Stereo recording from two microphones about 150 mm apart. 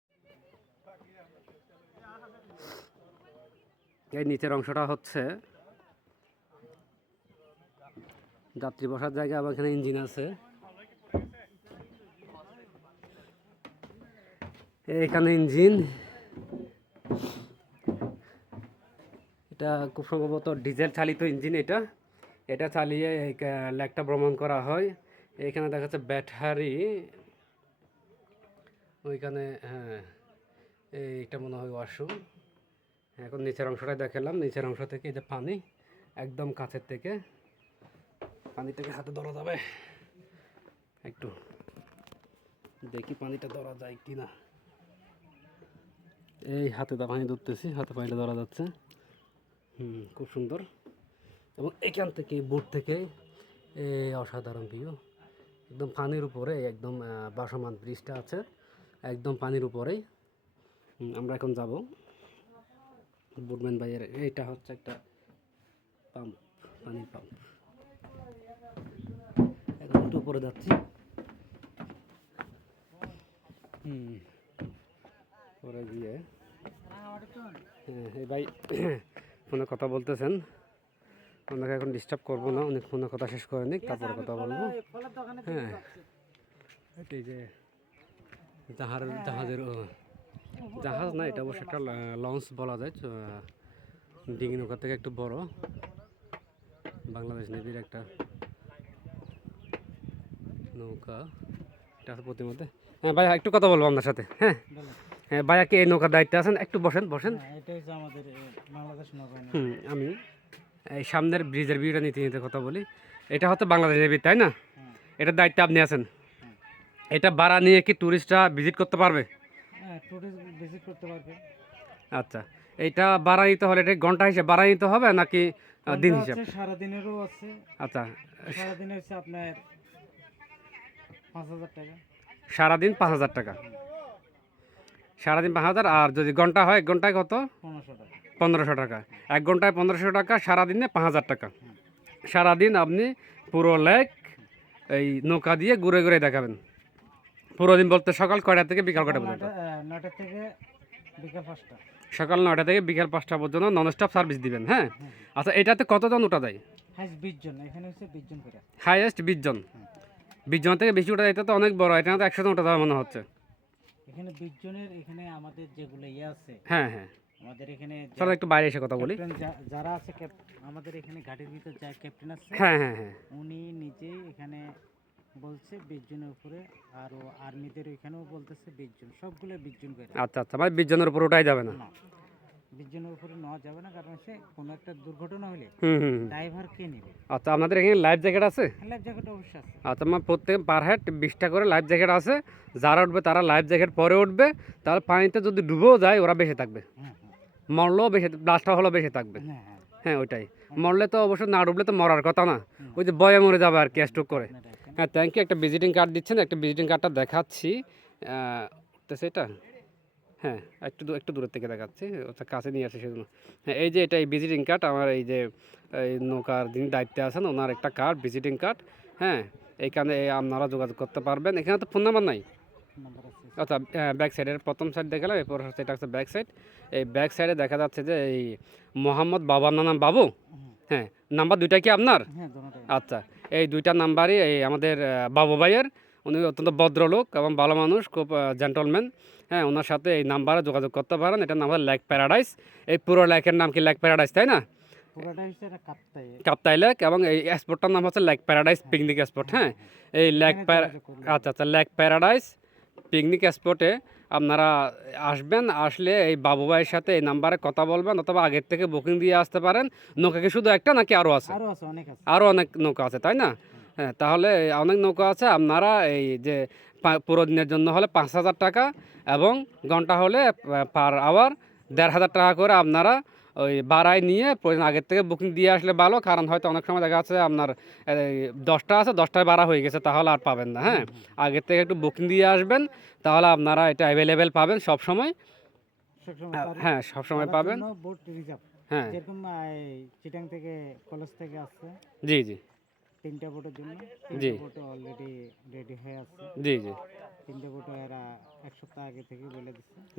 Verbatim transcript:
এই নিচের অংশটা হচ্ছে যাত্রী বসার জায়গা, আবার এখানে ইঞ্জিন আছে। এখানে ইঞ্জিন, এটা খুব সম্ভবত ডিজেল চালিত ইঞ্জিন। এটা এটা চালিয়ে লেকটা ভ্রমণ করা হয়। এখানে দেখা যাচ্ছে ব্যাটারি, ওইখানে হ্যাঁ এইটা মনে হয় ওয়াশরুম। এখন নিচের অংশটাই দেখালাম। নিচের অংশ থেকে এই যে পানি একদম কাছের থেকে, পানি থেকে হাতে ধরা যাবে, একটু দেখি পানিটা ধরা যায় কি না। এই হাতে পানি ধরতেছি, হাতে পানিটা ধরা যাচ্ছে। হুম, খুব সুন্দর। এবং এখান থেকে বোট থেকে এই অসাধারণ ভিউ, একদম পানির উপরে, একদম ভাসমান ব্রিজটা আছে একদম পানির উপরেই। আমরা এখন যাব বোটম্যান ভাইয়ের। এইটা হচ্ছে একটা পাম্প, পানির পাম্প। এখন একটু উপরে যাচ্ছি। হুম, পরে গিয়ে হ্যাঁ ভাই ফোনে কথা বলতেছেন, ওনাকে এখন ডিস্টার্ব করবো না, অনেক ফোনে কথা শেষ করে নিক, তারপরে কথা বলবো। হ্যাঁ, এই যে জাহাজ, জাহাজের জাহাজ না, এটা অবশ্য একটা লঞ্চ বলা যায়, ডিঙি নৌকা থেকে একটু বড়, বাংলাদেশ নেভির একটা নৌকা। এটা প্রতিমধ্যে। হ্যাঁ ভাই একটু কথা বলবো আপনার সাথে। হ্যাঁ হ্যাঁ ভাইয়া কি এই নৌকার দায়িত্বে আছেন? একটু বসেন বসেন। হুম, আমি এই সামনের ব্রিজের ভিউটা নিতে নিতে কথা বলি। এটা হচ্ছে বাংলাদেশ নেভির, তাই না? এটার দায়িত্বে আপনি আছেন। এটা ভাড়া নিয়ে কি ট্যুরিস্টরা ভিজিট করতে পারবে? ভিজিট করতে পারবে। আচ্ছা, এইটা ভাড়া নিতে হলে এটা ঘন্টা হিসেবে ভাড়া নিতে হবে নাকি দিন হিসাবে? সারাদিনেরও আছে। আচ্ছা, সারাদিনে হচ্ছে আপনার পাঁচ হাজার টাকা। সারাদিন পাঁচ হাজার টাকা, সারাদিন পাঁচ হাজার। আর যদি ঘন্টা হয়, এক ঘন্টায় কত? পনেরোশো টাকা। পনেরোশো টাকা, এক ঘন্টায় পনেরোশো টাকা, সারাদিনে পাঁচ হাজার টাকা। সারাদিন আপনি পুরো লেক এই নৌকা দিয়ে ঘুরে ঘুরে দেখাবেন। পুরো দিন বলতে সকাল কয়টা থেকে বিকাল কয়টা পর্যন্ত? নয়টা থেকে বিকাল পাঁচটা। সকাল নয়টা থেকে বিকাল পাঁচটা পর্যন্ত নন স্টপ সার্ভিস দিবেন। হ্যাঁ, আচ্ছা, এটাতে কতজন ওঠা যায়? হাইয়েস্ট বিশ জন। এখানে হচ্ছে বিশ জন করে। হাইয়েস্ট বিশ জন। বিশ জন থেকে বেশি ওঠা যায়, এটা তো অনেক বড়। এটা তো একশো জন ওঠা যাবে মনে হচ্ছে। এখানে বিশ জনের এখানে আমাদের যেগুলো ইয়ে আছে হ্যাঁ হ্যাঁ আমাদের এখানে চলো একটু বাইরে এসে কথা বলি যারা আছে আমাদের এখানে ঘাটের ভিতর যা ক্যাপ্টেন আছে হ্যাঁ হ্যাঁ হ্যাঁ উনি নিজেই এখানে বলছে বিশ জনের উপরে আর আর্মিদের এখানেও বলতেছে বিশ জন সবগুলো বিশ জন করে আচ্ছা আচ্ছা ভাই বিশ জনের উপরে ওঠাই যাবে না বিশ জনের উপরে নেওয়া যাবে না কারণ সে কোনো একটা দুর্ঘটনা হলে ড্রাইভার কে নেবে আচ্ছা আপনাদের এখানে লাইফ জ্যাকেট আছে লাইফ জ্যাকেট অবশ্যই আছে আচ্ছা আমার প্রত্যেক পার হেড বিশটা করে লাইফ জ্যাকেট আছে যারা উঠবে তারা লাইফ জ্যাকেট পরে উঠবে তাহলে পানিতে যদি ডুবেও যায় ওরা বেঁচে থাকবে মরলেও বেঁচে ব্লাস্টটা হলেও বেঁচে থাকবে হ্যাঁ ওইটাই মরলে তো অবশ্যই না ডুবলে তো মরার কথা না ওই যে বয়ে মরে যাবে আর কি স্ট্রোক করে হ্যাঁ থ্যাংক ইউ একটা ভিজিটিং কার্ড দিচ্ছেন একটা ভিজিটিং কার্ডটা দেখাচ্ছি তো সেটা হ্যাঁ একটু একটু দূরের থেকে দেখাচ্ছি ওটা কাছে নিয়ে আসে সেজন্য হ্যাঁ এই যে এটা এই ভিজিটিং কার্ড আমার এই যে এই নৌকার যিনি দায়িত্বে আছেন ওনার একটা কার্ড ভিজিটিং কার্ড হ্যাঁ এইখানে আপনারা যোগাযোগ করতে পারবেন এখানে তো ফোন নাম্বার নাই আচ্ছা ব্যাক সাইডের প্রথম সাইড দেখালাম এরপর সেটা হচ্ছে ব্যাক সাইড এই ব্যাক সাইডে দেখা যাচ্ছে যে এই মোহাম্মদ বাবার নাম বাবু হ্যাঁ নাম্বার দুইটা কি আপনার আচ্ছা এই দুইটা নাম্বারই এই আমাদের বাবু ভাইয়ের উনি অত্যন্ত ভদ্রলোক এবং ভালো মানুষ খুব জেন্টলম্যান হ্যাঁ ওনার সাথে এই নাম্বারে যোগাযোগ করতে পারেন এটার নাম হলো লেক প্যারাডাইস এই পুরো লেকের নাম কি লেক প্যারাডাইস তাই না কাপ্তাই লেক এবং এই স্পটটার নাম হচ্ছে লেক প্যারাডাইস পিকনিক স্পট হ্যাঁ এই লেক আচ্ছা আচ্ছা লেক প্যারাডাইস পিকনিক স্পটে আপনারা আসবেন আসলে এই বাবু ভাইয়ের সাথে এই নাম্বারে কথা বলবেন অথবা আগের থেকে বুকিং দিয়ে আসতে পারেন নৌকা কি শুধু একটা নাকি আরও আছে আরও অনেক নৌকা আছে তাই না হ্যাঁ তাহলে অনেক নৌকা আছে আপনারা এই যে পুরো দিনের জন্য হলে পাঁচ হাজার টাকা এবং ঘন্টা হলে পার আওয়ার দেড় হাজার টাকা করে আপনারা ওই ভাড়ায় নিয়ে আগের থেকে বুকিং দিয়ে আসলে ভালো কারণ হয়তো অনেক সময় দেখা যাচ্ছে আপনার দশটা আছে দশটায় ভাড়া হয়ে গেছে তাহলে আর পাবেন না হ্যাঁ আগের থেকে একটু বুকিং দিয়ে আসবেন তাহলে আপনারা এটা অ্যাভেলেবেল পাবেন সব সময় হ্যাঁ সব সময় পাবেন হ্যাঁ যেরকম চিটাং থেকে কলেজ থেকে আসছে জি জি তিনটা বোটের জন্য জি বোট অলরেডি রেডি হয়ে আছে জি জি তিনটা বোট এরা এক সপ্তাহ আগে থেকে বলে দিচ্ছে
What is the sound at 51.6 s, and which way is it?
Speech, 40° left (ahead or behind).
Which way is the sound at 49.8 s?
50° left (ahead or behind).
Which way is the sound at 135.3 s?
10° left (ahead or behind).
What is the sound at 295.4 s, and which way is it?
Speech, 70° left (ahead or behind).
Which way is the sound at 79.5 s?
10° left (ahead or behind).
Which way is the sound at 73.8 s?
70° left (ahead or behind).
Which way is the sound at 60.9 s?
45° left (ahead or behind).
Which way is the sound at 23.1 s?
15° left (ahead or behind).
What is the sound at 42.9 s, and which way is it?
Speech, 45° left (ahead or behind).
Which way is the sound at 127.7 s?
10° left (ahead or behind).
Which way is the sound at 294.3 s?
25° left (ahead or behind).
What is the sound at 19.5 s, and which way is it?
Speech, 35° left (ahead or behind).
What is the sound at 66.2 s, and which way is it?
Music, 55° left (ahead or behind).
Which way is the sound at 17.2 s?
40° left (ahead or behind).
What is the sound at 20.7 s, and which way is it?
Speech, 5° left (ahead or behind).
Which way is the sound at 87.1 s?
45° right (ahead or behind).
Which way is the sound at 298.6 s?
65° left (ahead or behind).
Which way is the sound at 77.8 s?
45° left (ahead or behind).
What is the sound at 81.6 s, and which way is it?
Speech, 15° left (ahead or behind).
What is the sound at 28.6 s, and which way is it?
Speech, centre (ahead or behind).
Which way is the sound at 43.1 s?
60° left (ahead or behind).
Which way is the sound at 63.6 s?
60° left (ahead or behind).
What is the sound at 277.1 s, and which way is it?
Speech, 25° left (ahead or behind).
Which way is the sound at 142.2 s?
10° right (ahead or behind).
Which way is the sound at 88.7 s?
35° right (ahead or behind).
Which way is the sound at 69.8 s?
65° left (ahead or behind).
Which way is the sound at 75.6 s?
50° left (ahead or behind).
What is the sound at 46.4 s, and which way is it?
Speech, 35° left (ahead or behind).